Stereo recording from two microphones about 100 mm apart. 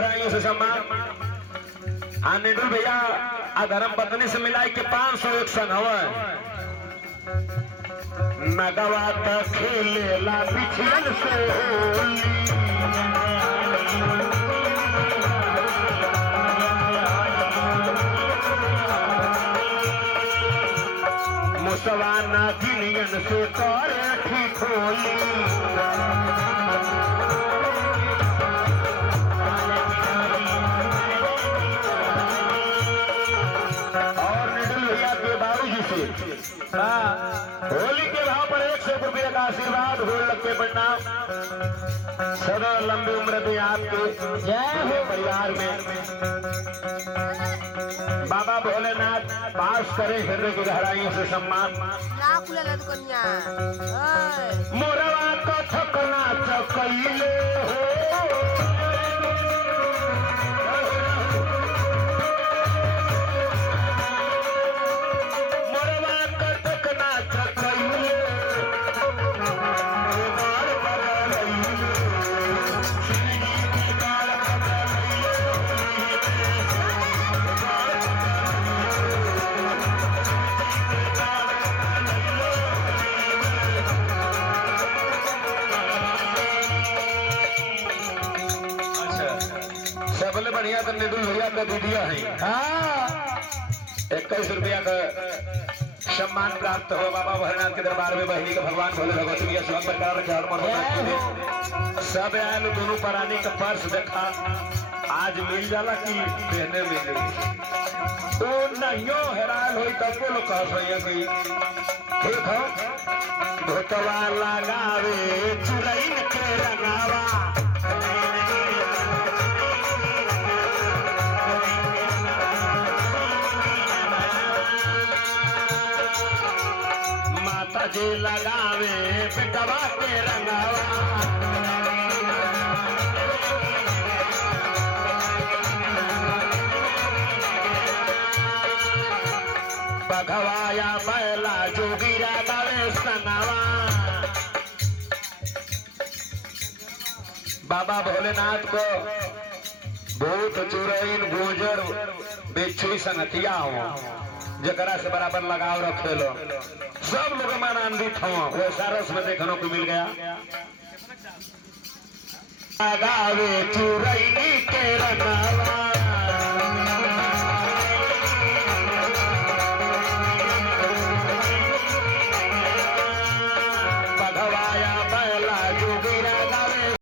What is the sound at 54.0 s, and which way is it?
Music, 30° left (ahead or behind).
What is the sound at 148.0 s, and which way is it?
A man's voice, 40° left (ahead or behind).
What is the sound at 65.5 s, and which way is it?
Music, 30° left (ahead or behind).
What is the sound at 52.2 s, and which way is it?
Music, 30° left (ahead or behind).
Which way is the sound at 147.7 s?
30° left (ahead or behind).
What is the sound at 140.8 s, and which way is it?
Music, 25° left (ahead or behind).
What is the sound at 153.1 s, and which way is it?
A man's voice, 30° left (ahead or behind).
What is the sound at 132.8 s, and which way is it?
Music, 30° left (ahead or behind).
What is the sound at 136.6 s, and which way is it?
Music, 40° left (ahead or behind).